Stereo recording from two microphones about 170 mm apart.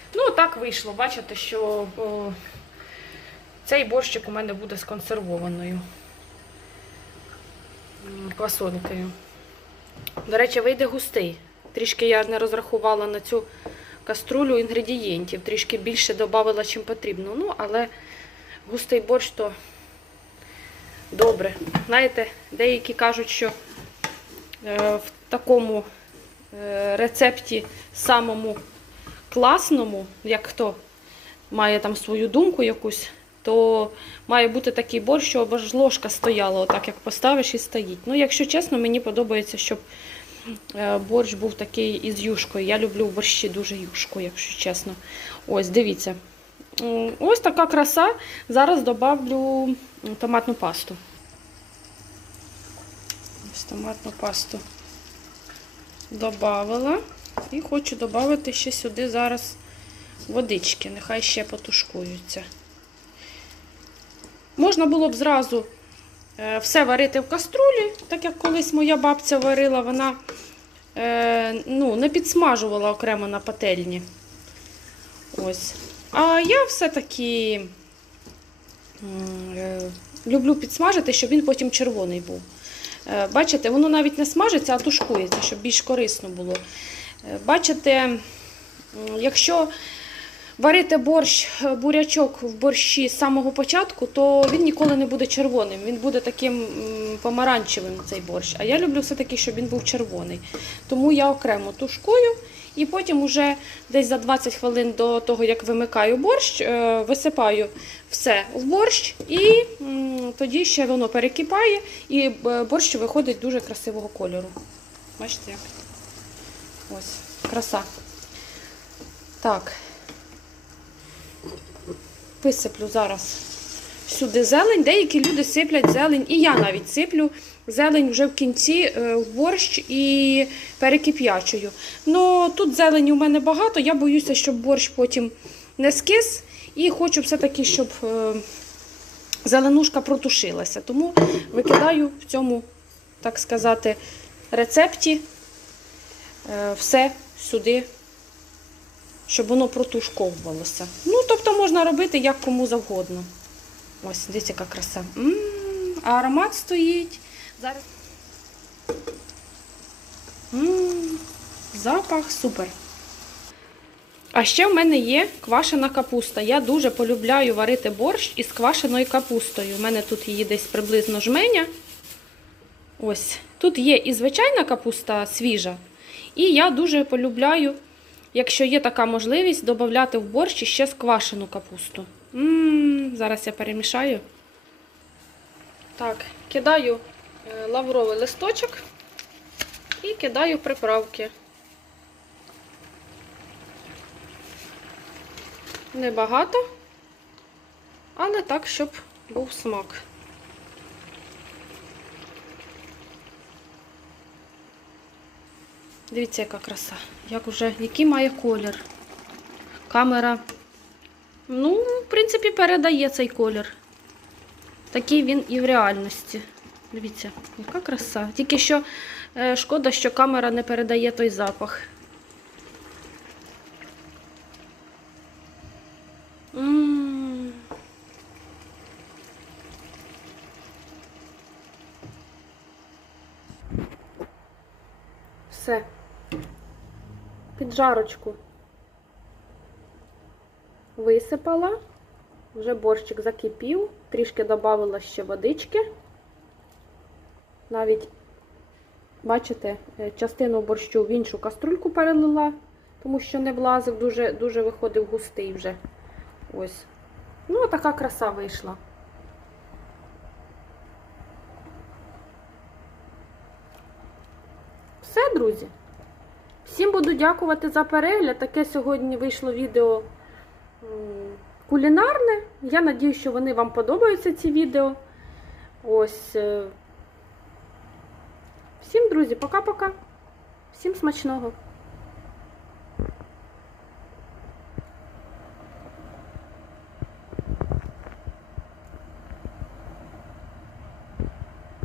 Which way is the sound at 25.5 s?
15° right (ahead or behind).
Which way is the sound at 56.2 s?
5° left (ahead or behind).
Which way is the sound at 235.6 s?
20° right (ahead or behind).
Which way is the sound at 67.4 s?
Centre (ahead or behind).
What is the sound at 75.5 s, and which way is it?
A woman's voice, centre (ahead or behind).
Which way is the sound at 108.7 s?
5° right (ahead or behind).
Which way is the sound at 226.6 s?
30° right (ahead or behind).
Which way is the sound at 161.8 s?
5° left (ahead or behind).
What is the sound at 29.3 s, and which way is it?
Speech, 5° right (ahead or behind).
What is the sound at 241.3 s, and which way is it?
Speech, 25° right (ahead or behind).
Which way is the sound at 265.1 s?
20° right (ahead or behind).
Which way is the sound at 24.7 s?
Centre (ahead or behind).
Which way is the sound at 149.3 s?
5° right (ahead or behind).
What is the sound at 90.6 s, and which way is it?
Speech, 5° right (ahead or behind).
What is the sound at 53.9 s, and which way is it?
Speech, 5° left (ahead or behind).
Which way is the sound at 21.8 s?
5° right (ahead or behind).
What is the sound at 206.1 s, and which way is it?
Speech, centre (ahead or behind).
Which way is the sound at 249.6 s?
15° right (ahead or behind).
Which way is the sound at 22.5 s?
10° right (ahead or behind).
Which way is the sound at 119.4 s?
10° right (ahead or behind).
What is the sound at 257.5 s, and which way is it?
A woman's voice, 20° right (ahead or behind).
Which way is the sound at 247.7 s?
20° right (ahead or behind).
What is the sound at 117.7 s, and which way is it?
Speech, 10° right (ahead or behind).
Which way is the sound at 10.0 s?
5° right (ahead or behind).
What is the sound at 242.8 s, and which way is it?
Speech, 25° right (ahead or behind).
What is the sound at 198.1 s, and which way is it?
Speech, 10° right (ahead or behind).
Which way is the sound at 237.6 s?
25° right (ahead or behind).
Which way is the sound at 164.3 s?
Centre (ahead or behind).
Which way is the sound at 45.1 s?
20° right (ahead or behind).